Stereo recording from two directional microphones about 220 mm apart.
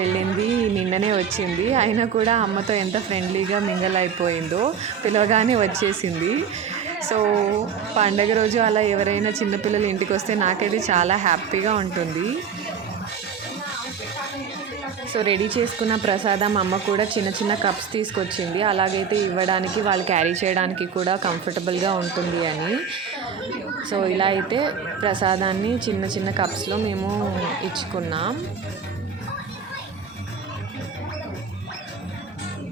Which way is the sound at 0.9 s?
30° right (ahead or behind).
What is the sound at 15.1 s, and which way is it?
A woman's voice, 25° right (ahead or behind).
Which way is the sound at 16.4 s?
25° right (ahead or behind).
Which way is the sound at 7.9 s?
30° right (ahead or behind).